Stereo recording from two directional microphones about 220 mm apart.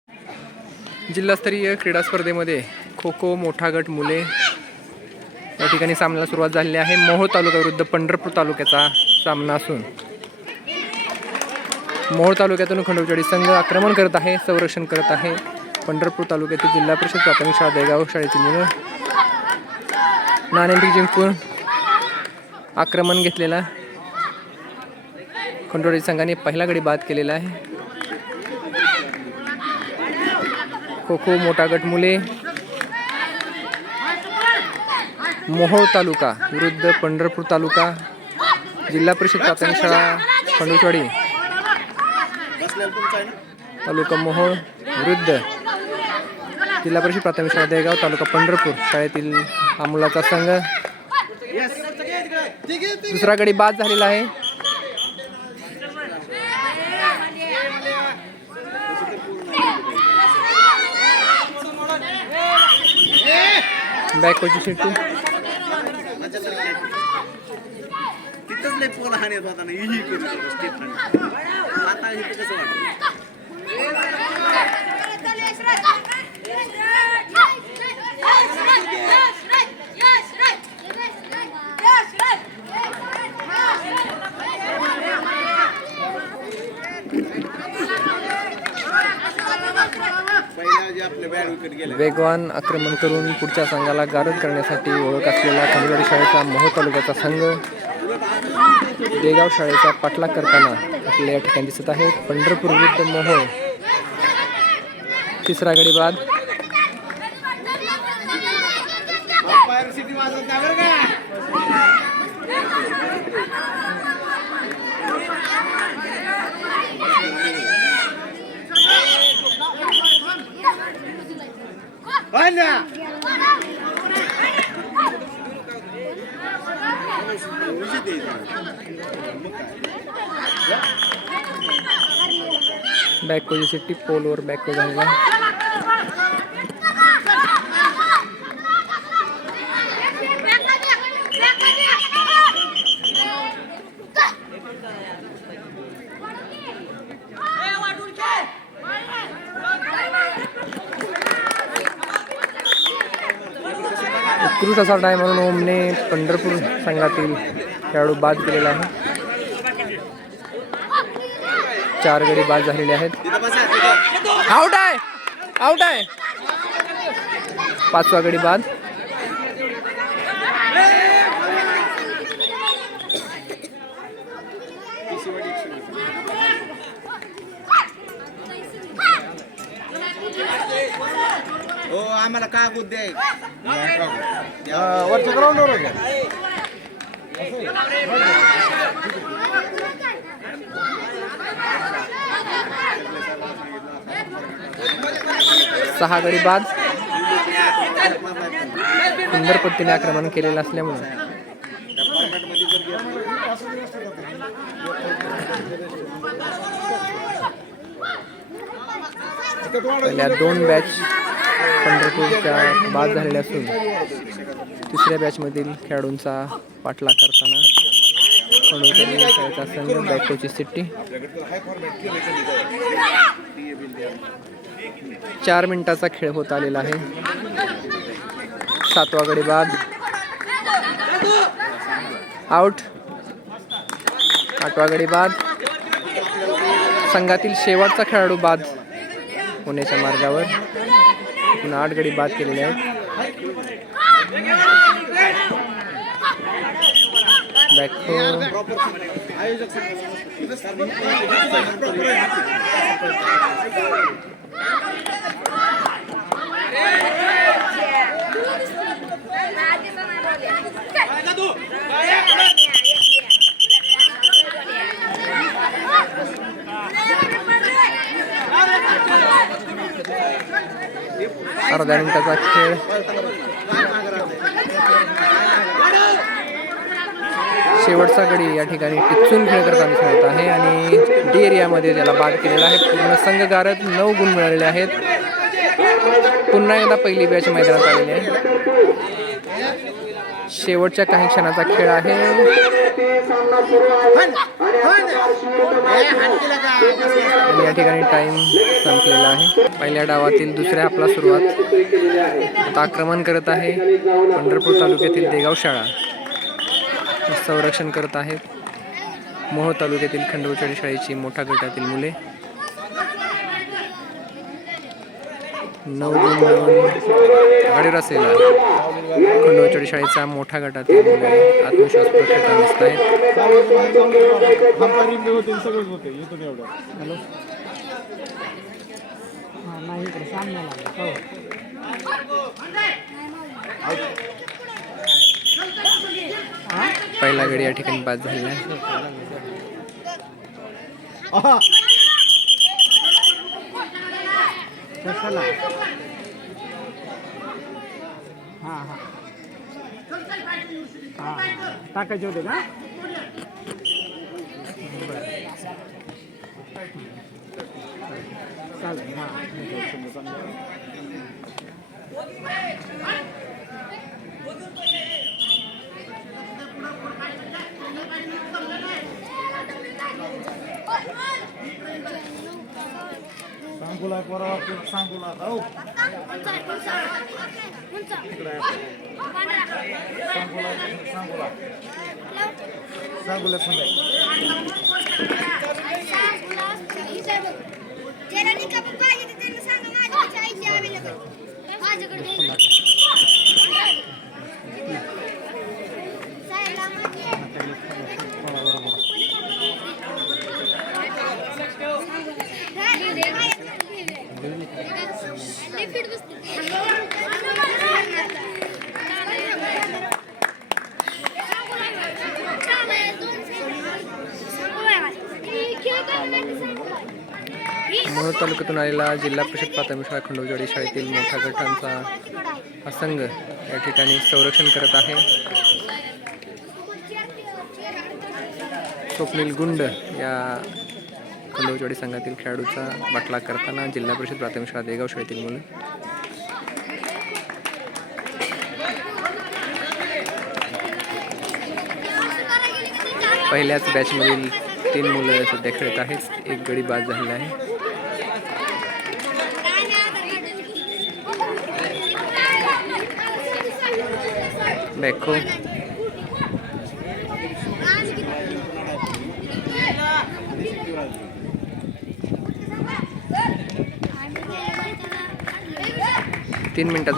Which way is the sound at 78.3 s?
50° left (ahead or behind).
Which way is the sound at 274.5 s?
35° left (ahead or behind).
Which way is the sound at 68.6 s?
45° left (ahead or behind).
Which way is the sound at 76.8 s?
35° left (ahead or behind).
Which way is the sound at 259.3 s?
45° right (ahead or behind).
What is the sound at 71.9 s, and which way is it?
Chatter, 45° left (ahead or behind).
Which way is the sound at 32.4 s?
Centre (ahead or behind).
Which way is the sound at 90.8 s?
50° left (ahead or behind).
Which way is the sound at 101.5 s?
45° left (ahead or behind).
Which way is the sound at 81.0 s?
40° left (ahead or behind).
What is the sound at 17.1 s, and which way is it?
Speech, 5° left (ahead or behind).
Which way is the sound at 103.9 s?
40° left (ahead or behind).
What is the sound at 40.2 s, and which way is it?
Chatter, 45° left (ahead or behind).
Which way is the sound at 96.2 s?
25° left (ahead or behind).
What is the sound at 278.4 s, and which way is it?
Speech, centre (ahead or behind).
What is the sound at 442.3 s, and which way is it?
Chatter, 20° right (ahead or behind).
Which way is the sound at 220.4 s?
5° left (ahead or behind).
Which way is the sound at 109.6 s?
55° left (ahead or behind).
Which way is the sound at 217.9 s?
40° left (ahead or behind).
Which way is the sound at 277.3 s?
Centre (ahead or behind).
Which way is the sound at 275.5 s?
45° right (ahead or behind).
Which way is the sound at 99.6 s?
Centre (ahead or behind).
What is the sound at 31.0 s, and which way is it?
Speech, 5° left (ahead or behind).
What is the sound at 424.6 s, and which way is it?
Speech, 15° left (ahead or behind).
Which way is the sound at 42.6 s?
45° left (ahead or behind).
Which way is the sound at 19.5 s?
30° left (ahead or behind).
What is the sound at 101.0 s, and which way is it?
Chatter, 40° left (ahead or behind).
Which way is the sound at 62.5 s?
10° left (ahead or behind).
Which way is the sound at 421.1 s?
20° right (ahead or behind).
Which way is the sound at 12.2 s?
Centre (ahead or behind).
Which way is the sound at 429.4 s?
Centre (ahead or behind).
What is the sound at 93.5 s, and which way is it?
Speech, 5° left (ahead or behind).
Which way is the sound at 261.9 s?
40° right (ahead or behind).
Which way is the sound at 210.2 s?
10° left (ahead or behind).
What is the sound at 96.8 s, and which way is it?
Speech, 5° left (ahead or behind).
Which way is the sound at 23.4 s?
Centre (ahead or behind).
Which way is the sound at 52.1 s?
45° right (ahead or behind).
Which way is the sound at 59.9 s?
25° left (ahead or behind).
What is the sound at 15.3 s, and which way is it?
Run, 30° left (ahead or behind).